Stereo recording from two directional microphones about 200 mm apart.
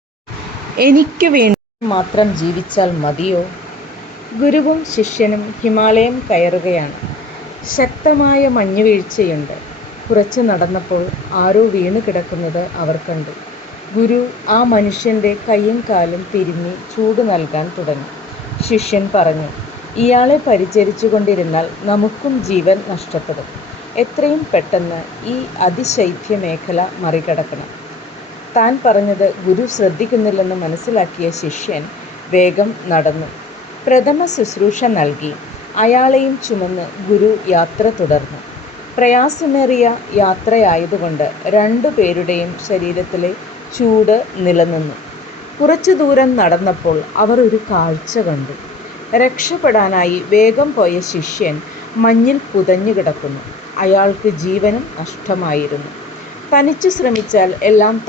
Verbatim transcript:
എനിക്ക് വേണ്ടി മാത്രം ജീവിച്ചാൽ മതിയോ? ഗുരുവും ശിഷ്യനും ഹിമാലയം കയറുകയാണ്. ശക്തമായ മഞ്ഞുവീഴ്ചയുണ്ട്. കുറച്ച് നടന്നപ്പോൾ ആരോ വീണു കിടക്കുന്നത് അവർ കണ്ടു. ഗുരു ആ മനുഷ്യൻ്റെ കൈയും കാലും തിരുമ്മി ചൂട് നൽകാൻ തുടങ്ങി. ശിഷ്യൻ പറഞ്ഞു, ഇയാളെ പരിചരിച്ചു കൊണ്ടിരുന്നാൽ നമുക്കും ജീവൻ നഷ്ടപ്പെടും. എത്രയും പെട്ടെന്ന് ഈ അതിശൈത്യ മേഖല മറികടക്കണം. താൻ പറഞ്ഞത് ഗുരു ശ്രദ്ധിക്കുന്നില്ലെന്ന് മനസ്സിലാക്കിയ ശിഷ്യൻ വേഗം നടന്നു. പ്രഥമ ശുശ്രൂഷ നൽകി അയാളെയും ചുമന്ന് ഗുരു യാത്ര തുടർന്നു. പ്രയാസമേറിയ യാത്രയായതുകൊണ്ട് രണ്ടു പേരുടെയും ശരീരത്തിലെ ചൂട് നിലനിന്നു. കുറച്ചു ദൂരം നടന്നപ്പോൾ അവർ ഒരു കാഴ്ച കണ്ടു. രക്ഷപ്പെടാനായി വേഗം പോയ ശിഷ്യൻ മഞ്ഞിൽ പുതഞ്ഞു കിടക്കുന്നു. അയാൾക്ക് ജീവനും നഷ്ടമായിരുന്നു. തനിച്ചു ശ്രമിച്ചാൽ എല്ലാം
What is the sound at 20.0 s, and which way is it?
Speech, 30° left (ahead or behind).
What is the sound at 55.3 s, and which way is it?
Speech, 45° left (ahead or behind).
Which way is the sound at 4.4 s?
40° left (ahead or behind).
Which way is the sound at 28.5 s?
35° left (ahead or behind).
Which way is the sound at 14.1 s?
40° left (ahead or behind).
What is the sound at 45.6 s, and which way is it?
Speech, 35° left (ahead or behind).